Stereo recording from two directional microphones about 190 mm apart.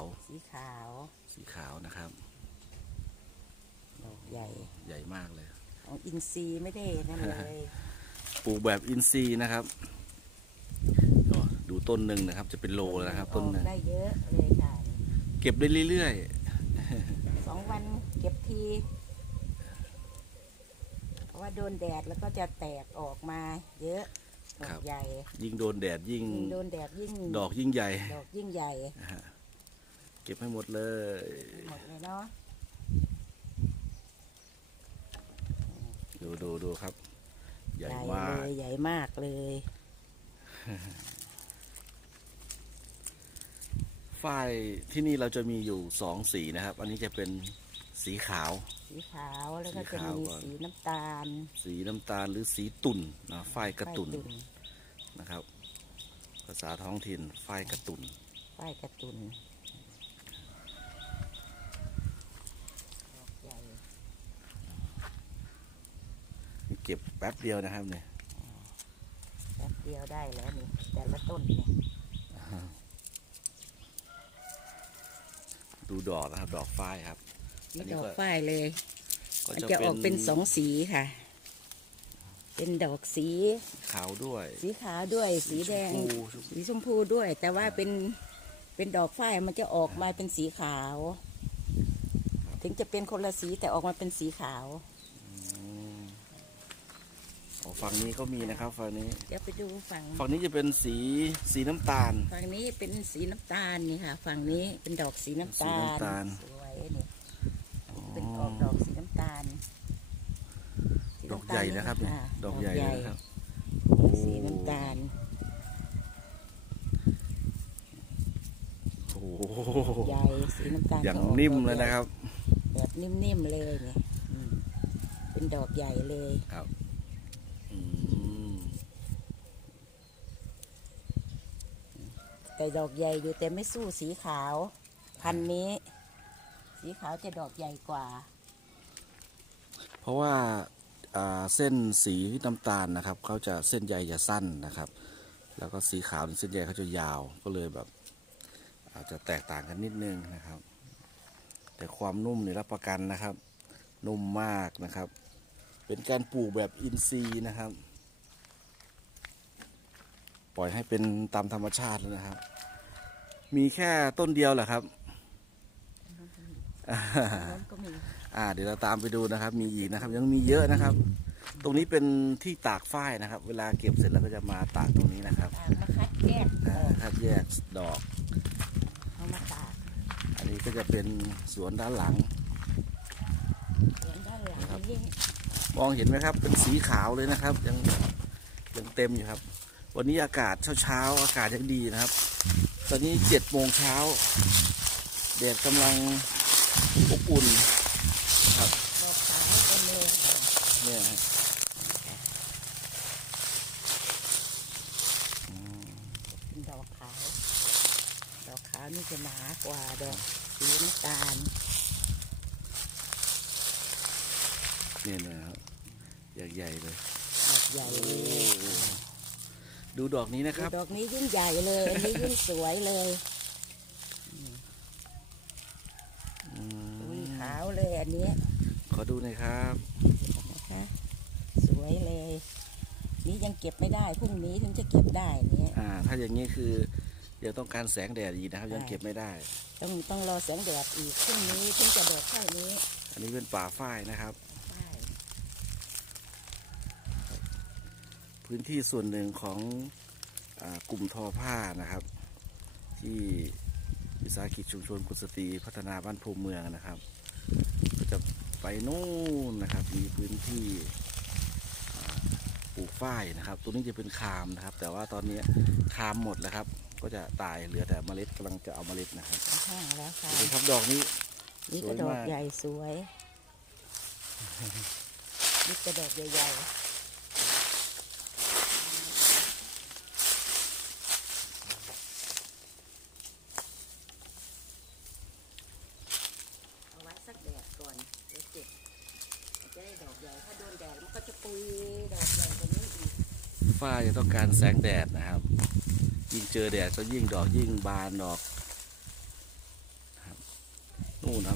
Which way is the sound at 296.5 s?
5° right (ahead or behind).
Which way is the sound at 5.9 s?
15° left (ahead or behind).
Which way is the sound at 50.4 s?
10° left (ahead or behind).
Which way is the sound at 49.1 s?
5° left (ahead or behind).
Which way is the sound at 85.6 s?
40° left (ahead or behind).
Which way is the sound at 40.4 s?
5° right (ahead or behind).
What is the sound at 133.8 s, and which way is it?
Speech, 15° left (ahead or behind).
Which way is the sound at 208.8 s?
5° right (ahead or behind).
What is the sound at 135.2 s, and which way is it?
Speech, 5° left (ahead or behind).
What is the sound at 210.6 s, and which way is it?
Speech, 15° right (ahead or behind).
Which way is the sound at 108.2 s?
10° right (ahead or behind).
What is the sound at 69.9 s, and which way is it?
Horse, 5° left (ahead or behind).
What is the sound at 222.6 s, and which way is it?
Speech, 20° left (ahead or behind).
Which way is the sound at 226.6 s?
Centre (ahead or behind).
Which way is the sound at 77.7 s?
50° left (ahead or behind).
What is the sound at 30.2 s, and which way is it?
Speech, 10° right (ahead or behind).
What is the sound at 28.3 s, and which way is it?
Speech, 25° left (ahead or behind).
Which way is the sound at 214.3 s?
5° right (ahead or behind).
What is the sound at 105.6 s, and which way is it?
Speech, 35° left (ahead or behind).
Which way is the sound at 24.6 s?
5° right (ahead or behind).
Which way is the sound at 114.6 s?
35° left (ahead or behind).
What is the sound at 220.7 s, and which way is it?
Speech, 30° left (ahead or behind).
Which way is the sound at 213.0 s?
15° right (ahead or behind).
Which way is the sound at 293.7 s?
5° right (ahead or behind).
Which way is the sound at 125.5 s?
30° left (ahead or behind).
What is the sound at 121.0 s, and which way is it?
Speech, 10° right (ahead or behind).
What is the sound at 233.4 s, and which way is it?
Speech, 25° left (ahead or behind).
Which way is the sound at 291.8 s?
15° left (ahead or behind).